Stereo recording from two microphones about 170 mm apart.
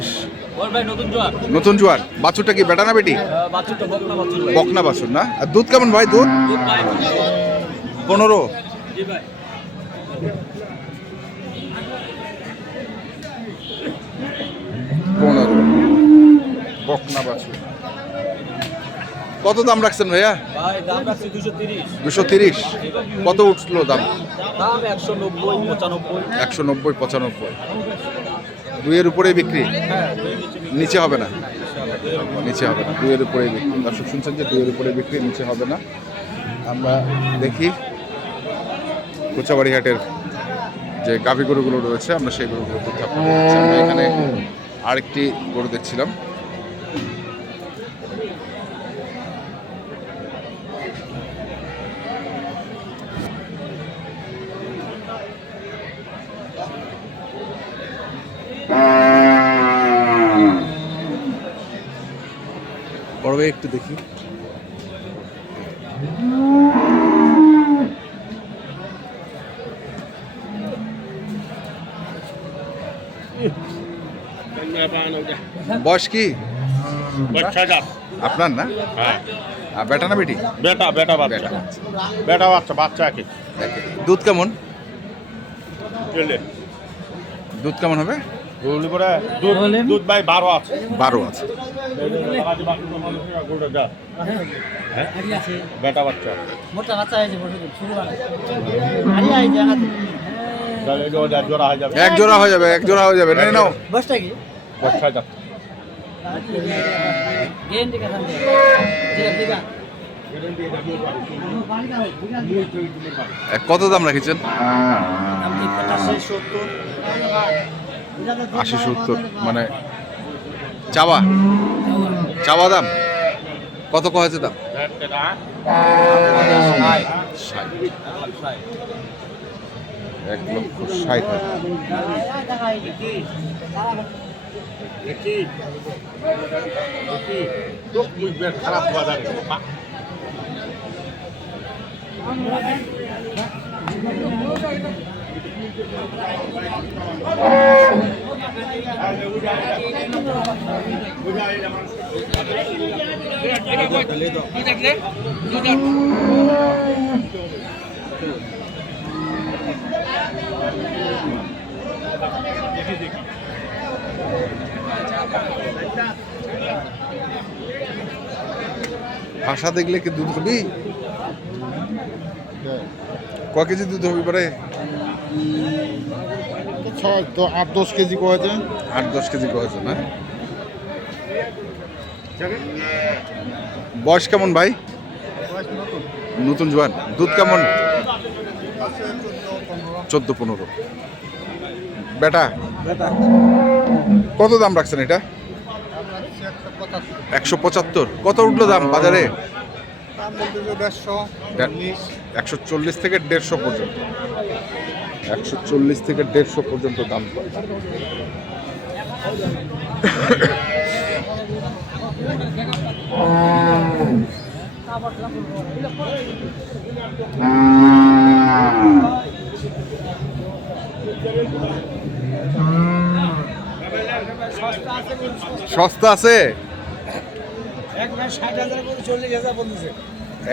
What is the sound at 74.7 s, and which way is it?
A man's voice, 85° right.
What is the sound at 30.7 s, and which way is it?
Speech, centre (ahead or behind).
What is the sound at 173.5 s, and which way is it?
A man's voice, centre (ahead or behind).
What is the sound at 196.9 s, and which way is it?
A man's voice, centre (ahead or behind).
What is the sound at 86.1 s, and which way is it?
A man's voice, 30° right (ahead or behind).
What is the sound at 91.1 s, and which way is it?
A man's voice, 15° left (ahead or behind).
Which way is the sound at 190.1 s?
5° left (ahead or behind).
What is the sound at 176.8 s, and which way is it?
Speech, 60° right (ahead or behind).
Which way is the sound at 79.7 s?
Centre (ahead or behind).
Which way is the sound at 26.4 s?
Centre (ahead or behind).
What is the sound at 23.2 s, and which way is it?
Speech, centre (ahead or behind).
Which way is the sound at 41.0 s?
Centre (ahead or behind).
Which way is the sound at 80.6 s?
35° right (ahead or behind).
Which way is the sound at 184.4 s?
Centre (ahead or behind).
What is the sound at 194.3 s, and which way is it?
A man's voice, centre (ahead or behind).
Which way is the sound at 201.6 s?
5° left (ahead or behind).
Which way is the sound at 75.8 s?
Centre (ahead or behind).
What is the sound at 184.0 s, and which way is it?
A man's voice, centre (ahead or behind).